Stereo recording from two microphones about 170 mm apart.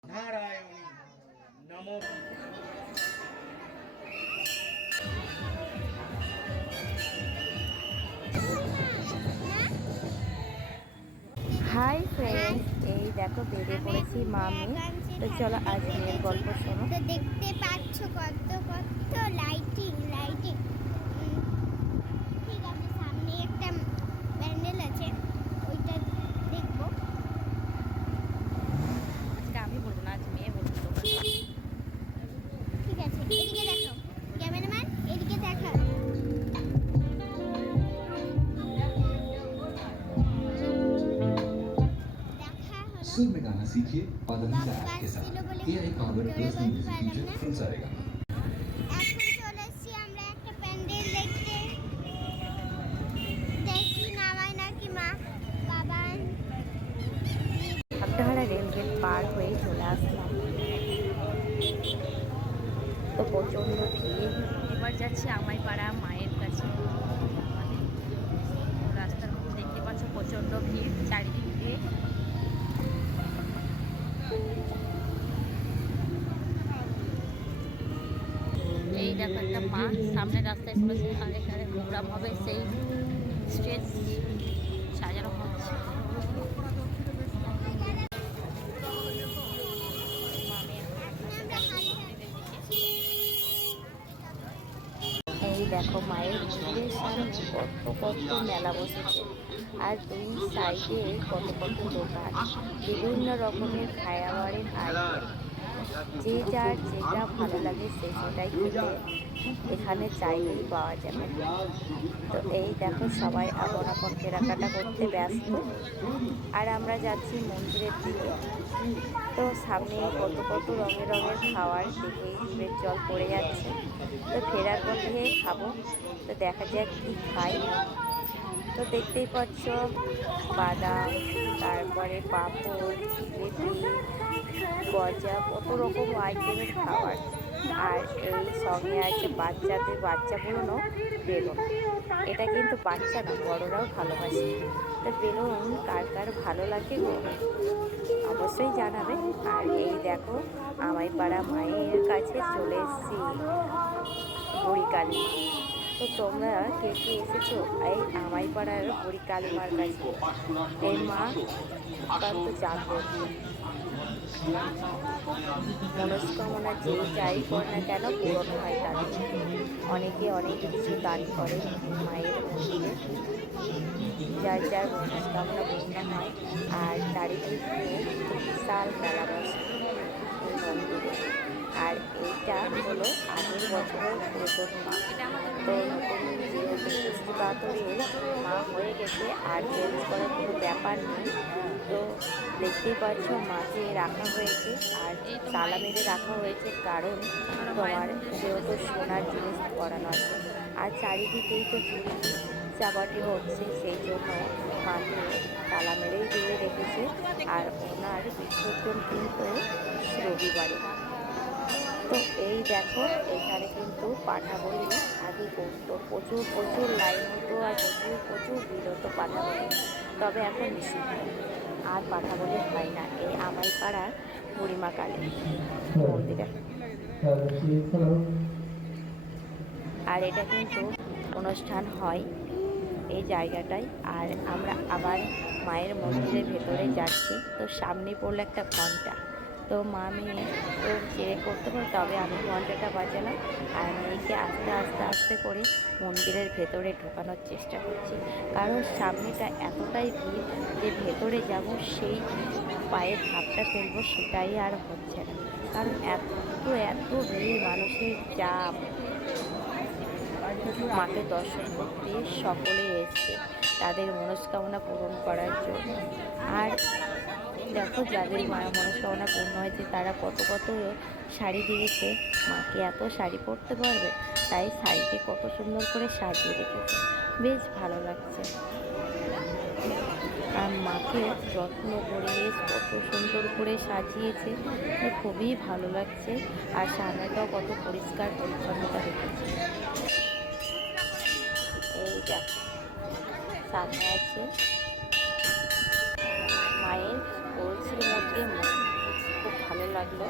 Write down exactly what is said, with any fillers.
নারায়ণী নমঃ। Hi friends, এই দেখো বেরিয়ে পড়েছি মামি। তো চলো আজকের গল্প শোনো। তো দেখতে পাচ্ছ কত কত লাইটিং লাইটিং ঠিক আছে, সামনে একটা প্যান্ডেল আছে, ওইটা দেখবো। আজকে আমি বলবো না, আজ মেয়ে বলবো। ঠিক আছে, এদিকে দেখো ক্যামেরাম্যান, এদিকে দেখো। सुर में गाना सीखिए और ललिता ऐप के साथ AI powered personal music teacher free चलेगा। এখন চলে এসেছি আমরা একটা প্যান্ডেল দেখতে, দেখি নামাই নাকি মা বাবা। হাবড়াহারা রেলগেট পার হয়ে চলে আসলাম। তো প্রচন্ড ভিড়। এবার যাচ্ছি আমাইপাড়া মায়ের কাছে। রাস্তার মধ্যে দেখতে পাচ্ছ প্রচন্ড ভিড় চারিদিক দিয়ে। এই দেখো একটা মা সামনে রাস্তায় পড়েছে, আর এখানে প্রোগ্রাম হবে, সেই স্টেজ সাজানো হচ্ছে। এই দেখো মায়ের মন্দিরের সামনে কত কত মেলা বসেছে, আর দুই সাইডে কত কত দোকান, বিভিন্ন রকমের খায়াবাড়ির আইটেম। যে যার যেটা ভালো লাগে সে সেটাই খেতে এখানে চাইলেই পাওয়া যাবে। তো এই দেখো সবাই আপন আপন কেনাকাটা করতে ব্যস্ত, আর আমরা যাচ্ছি মন্দিরের দিকে। তো সামনে কত কত রঙের রঙের খাওয়ার দেখেই জিভের জল পড়ে যাচ্ছে। তো ফেরার পথে খাবো, তো দেখা যাক কী খাই। তো দেখতেই পাচ্ছ বাদাম, তারপরে পাঁপড়, জিলেপি, গজা, কত রকম আইটেমের খাবার। আর এই সঙ্গে আছে বাচ্চাদের বাচ্চা পুরনো বেলুন। এটা কিন্তু বাচ্চা না, বড়রাও ভালোবাসে। তো বেলুন কার কার ভালো লাগে গো অবশ্যই জানাবে। আর এই দেখো আমাইপাড়া মায়ের কাছে চলে এসেছি, বুড়ি কালী। তো তোমরা কে কে এসেছো এই আমাইপাড়ার বুড়ি কালী মার কাছে? এই মা তো জানবো। মনস্কামনা যে যাই কর না কেন পূরণ হয় তাদের। অনেকে অনেক কিছু দান করে মায়ের মন্দিরে, যার যার মনস্কামনা পূর্ণ হয়। আর চারিদিকে বিশাল মেলা বসে এই মন্দিরে। আর এইটা হলো আগের বছরের নতুন মা, তো নতুন যেহেতু পুষ্টি পাথরের মা হয়ে গেছে আর চেঞ্জ করার কোনো ব্যাপার নেই। তো দেখতেই পাচ্ছ মাকে রাখা হয়েছে আর তালা মেরে রাখা হয়েছে, কারণ তোমার যেহেতু সোনার জিনিস পরানো আছে। আর চারিদিকেই তো চুরি চাপাটি হচ্ছে, সেই জন্য মাকে তালা মেরেই দিয়ে রেখেছে। আর ওনার বিসর্জন কিন্তু রবিবারে। তো এই দেখো এখানে কিন্তু পাঠা বলি আগে করতো, প্রচুর প্রচুর লাইন হতো আর প্রচুর প্রচুর ভিড় হতো পাঠা বলি। তবে এখন নিষিদ্ধ, আর পাঠা বলি হয় না এই আমাইপাড়া বুড়িমা কালী মন্দিরে। আর এটা কিন্তু অনুষ্ঠান হয় এই জায়গাটায়। আর আমরা আবার মায়ের মন্দিরের ভেতরে যাচ্ছি। তো সামনে পড়লো একটা ঘন্টা, তো মা মেয়ে তো চেয়ে করতে পারে, তবে আমি ঘন্টাটা বাজালাম আর মেয়েকে আস্তে আস্তে আস্তে করে মন্দিরের ভেতরে ঢোকানোর চেষ্টা করছি। কারণ সামনেটা এতটাই ভিড় যে ভেতরে যাব সেই পায়ের ধাপটা ফেলবো সেটাই আর হচ্ছে না, কারণ এত এত ভিড় মানুষের চাপ। মাকে দর্শন করতে সকলে এসছে তাদের মনস্কামনা পূরণ করার জন্য। আর দেখো যাদের মায়ের মনস্কামনা পূর্ণ হয়েছে তারা কত কত শাড়ি দিয়েছে। মাকে এত শাড়ি পরতে পারবে, তাই শাড়িতে কত সুন্দর করে সাজিয়ে রেখেছে, বেশ ভালো লাগছে। আর মাকে যত্ন করে কত সুন্দর করে সাজিয়েছে, খুবই ভালো লাগছে। আর সামনেটাও কত পরিষ্কার পরিচ্ছন্নতা রেখেছে। এই দেখো সামনে আছে মায়ের কলসির মধ্যে খুব ভালো লাগলো।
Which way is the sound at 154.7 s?
15° right (ahead or behind).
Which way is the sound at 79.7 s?
15° left (ahead or behind).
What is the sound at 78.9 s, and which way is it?
Music, 25° left (ahead or behind).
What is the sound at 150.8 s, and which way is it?
Speech, 10° right (ahead or behind).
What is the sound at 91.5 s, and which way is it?
Vehicle, 20° left (ahead or behind).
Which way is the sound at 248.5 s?
10° right (ahead or behind).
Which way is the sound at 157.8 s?
15° right (ahead or behind).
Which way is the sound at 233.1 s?
10° right (ahead or behind).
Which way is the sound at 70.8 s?
20° left (ahead or behind).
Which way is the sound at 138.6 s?
15° right (ahead or behind).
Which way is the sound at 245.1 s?
25° right (ahead or behind).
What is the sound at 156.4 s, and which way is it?
Speech, 15° right (ahead or behind).